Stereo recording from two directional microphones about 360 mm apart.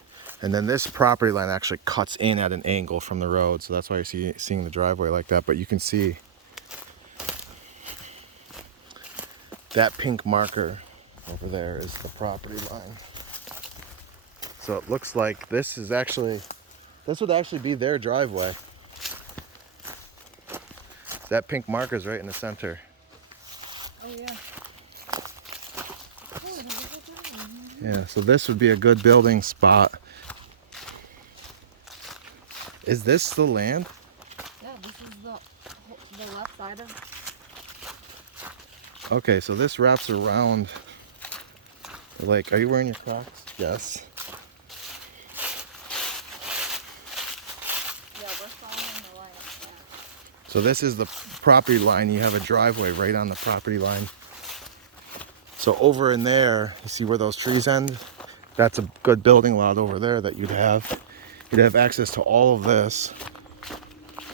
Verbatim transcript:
And then this property line actually cuts in at an angle from the road. So that's why you're see, seeing the driveway like that. But you can see that pink marker over there is the property line. So it looks like this is actually, this would actually be their driveway. That pink marker is right in the center. Oh yeah. Yeah, so this would be a good building spot. Is this the land? Yeah, this is the, the left side of. Okay, so this wraps around the lake. Are you wearing your Crocs? Yes. Yeah, we're following the line. Yeah. So this is the property line. You have a driveway right on the property line. So over in there, you see where those trees end? That's a good building lot over there that you'd have. You'd have access to all of this.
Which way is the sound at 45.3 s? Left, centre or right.
Centre.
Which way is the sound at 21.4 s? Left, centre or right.
Centre.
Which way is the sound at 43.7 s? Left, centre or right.
Right.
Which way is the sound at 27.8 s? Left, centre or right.
Right.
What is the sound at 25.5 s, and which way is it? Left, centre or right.
Walk, centre.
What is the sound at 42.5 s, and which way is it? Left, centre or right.
Speech, right.